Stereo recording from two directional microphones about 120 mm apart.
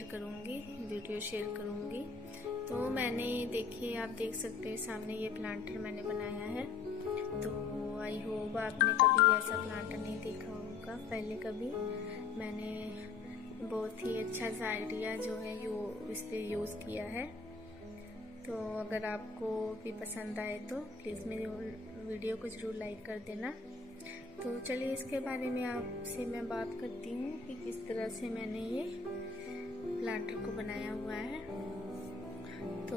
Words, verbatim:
करूँगी, video share करूँगी। तो मैंने देखिए, आप देख सकते हैं सामने ये प्लांटर मैंने बनाया है। तो आई होप आपने कभी ऐसा प्लांटर नहीं देखा होगा पहले कभी। मैंने बहुत ही अच्छा सा आइडिया जो है वो इस पर यूज़ किया है। तो अगर आपको भी पसंद आए तो प्लीज़ मेरे वीडियो को ज़रूर लाइक कर देना। तो चलिए इसके बारे में आपसे मैं बात करती हूँ कि किस तरह से मैंने ये प्लांटर को बनाया हुआ है। तो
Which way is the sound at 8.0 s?
15° right (ahead or behind).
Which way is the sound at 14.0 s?
15° right (ahead or behind).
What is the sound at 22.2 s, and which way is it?
A woman's voice, 15° right (ahead or behind).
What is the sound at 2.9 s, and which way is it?
A woman's voice, 15° right (ahead or behind).